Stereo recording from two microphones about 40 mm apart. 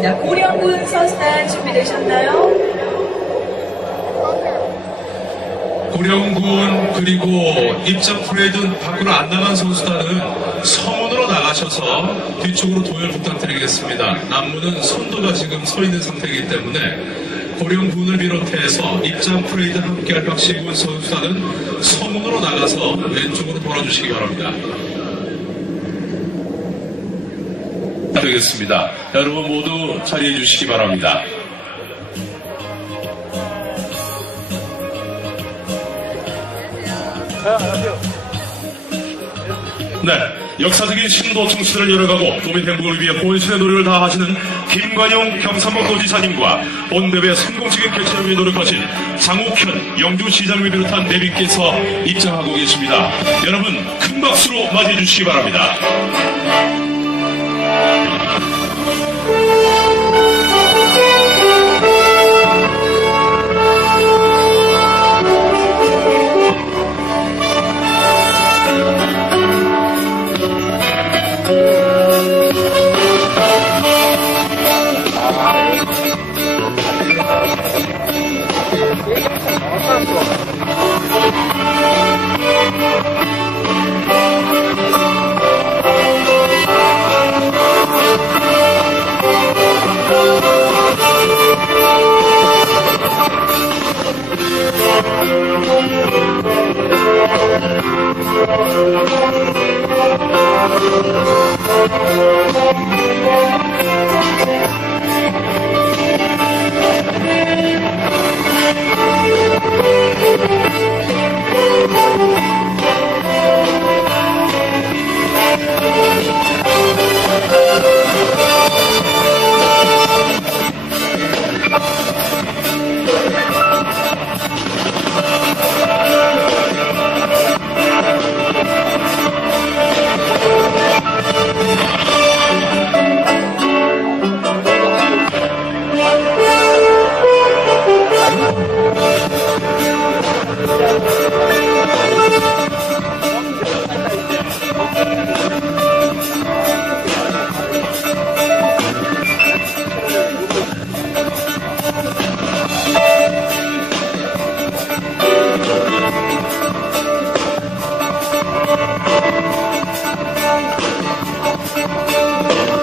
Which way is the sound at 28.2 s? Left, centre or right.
Right.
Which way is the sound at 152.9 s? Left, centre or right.
Right.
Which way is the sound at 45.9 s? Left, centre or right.
Right.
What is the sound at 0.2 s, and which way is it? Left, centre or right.
Speech, right.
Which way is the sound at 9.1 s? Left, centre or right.
Right.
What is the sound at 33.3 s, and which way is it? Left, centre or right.
Music, right.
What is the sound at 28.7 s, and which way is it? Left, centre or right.
A man's voice, right.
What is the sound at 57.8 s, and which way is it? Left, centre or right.
Music, right.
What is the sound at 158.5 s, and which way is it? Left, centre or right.
Music, right.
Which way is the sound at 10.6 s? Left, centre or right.
Centre.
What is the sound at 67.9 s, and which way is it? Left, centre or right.
Music, right.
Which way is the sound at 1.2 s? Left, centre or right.
Centre.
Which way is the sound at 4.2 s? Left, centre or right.
Right.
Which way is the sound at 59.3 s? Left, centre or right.
Right.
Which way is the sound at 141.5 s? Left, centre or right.
Centre.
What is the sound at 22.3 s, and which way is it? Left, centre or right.
A woman's voice, right.